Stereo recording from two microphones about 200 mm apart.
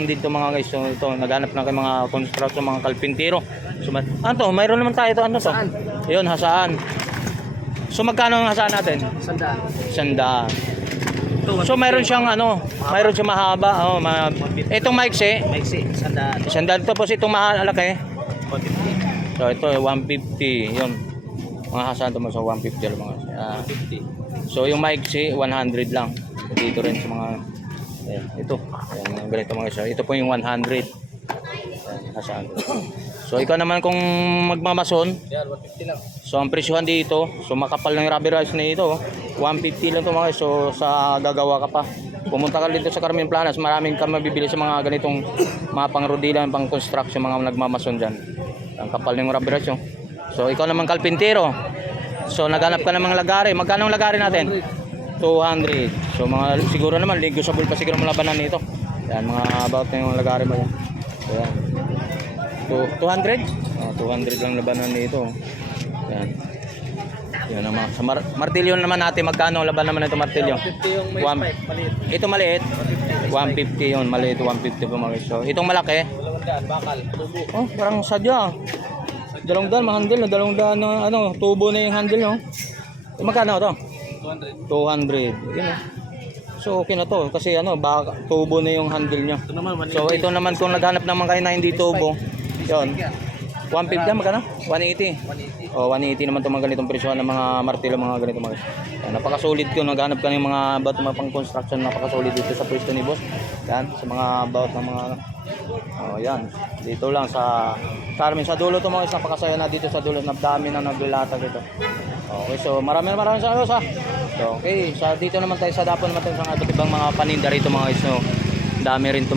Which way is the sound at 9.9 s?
5° right (ahead or behind).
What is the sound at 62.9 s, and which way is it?
A man's voice, 15° right (ahead or behind).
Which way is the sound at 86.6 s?
20° right (ahead or behind).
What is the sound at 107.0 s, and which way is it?
A man's voice, 10° right (ahead or behind).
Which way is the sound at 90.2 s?
5° right (ahead or behind).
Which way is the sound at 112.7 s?
15° right (ahead or behind).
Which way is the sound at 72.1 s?
10° right (ahead or behind).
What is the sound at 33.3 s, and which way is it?
Speech, 5° right (ahead or behind).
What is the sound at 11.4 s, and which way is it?
Speech, 5° left (ahead or behind).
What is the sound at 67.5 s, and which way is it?
A man's voice, 15° right (ahead or behind).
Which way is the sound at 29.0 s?
Centre (ahead or behind).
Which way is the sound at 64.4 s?
40° right (ahead or behind).